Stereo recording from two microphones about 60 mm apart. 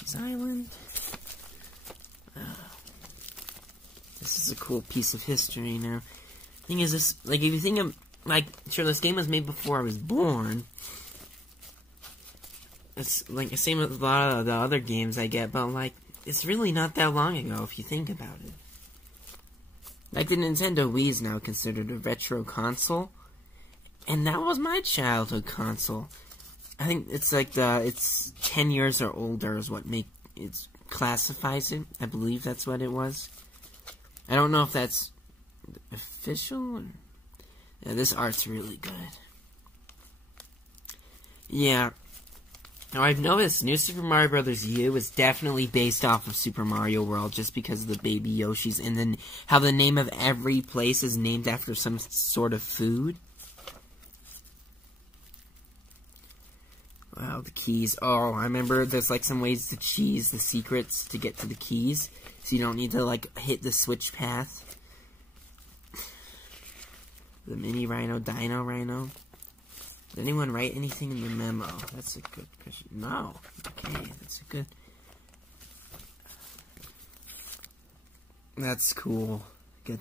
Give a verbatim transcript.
Kings Island. Uh, this is a cool piece of history now. Thing is, this, like, if you think of, like, sure, this game was made before I was born. It's, like, the same with a lot of the other games I get, but, like, it's really not that long ago if you think about it. Like, the Nintendo Wii is now considered a retro console, and that was my childhood console. I think it's like the, it's ten years or older is what make, it classifies it. I believe that's what it was. I don't know if that's official. Or, yeah, this art's really good. Yeah. Now, I've noticed New Super Mario Bros. U is definitely based off of Super Mario World just because of the baby Yoshis and then how the name of every place is named after some sort of food. Wow, the keys. Oh, I remember there's like some ways to cheese the secrets to get to the keys. So you don't need to like hit the switch path. The mini rhino, dino rhino. Did anyone write anything in the memo? That's a good question. No. Okay, that's a good... That's cool.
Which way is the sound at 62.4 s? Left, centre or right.
Left.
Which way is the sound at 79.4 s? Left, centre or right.
Left.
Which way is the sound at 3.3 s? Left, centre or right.
Left.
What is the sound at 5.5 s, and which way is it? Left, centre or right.
Speech, left.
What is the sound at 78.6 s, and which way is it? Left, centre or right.
Speech, left.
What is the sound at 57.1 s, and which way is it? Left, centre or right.
Speech, left.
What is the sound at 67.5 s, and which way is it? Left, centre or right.
Speech, left.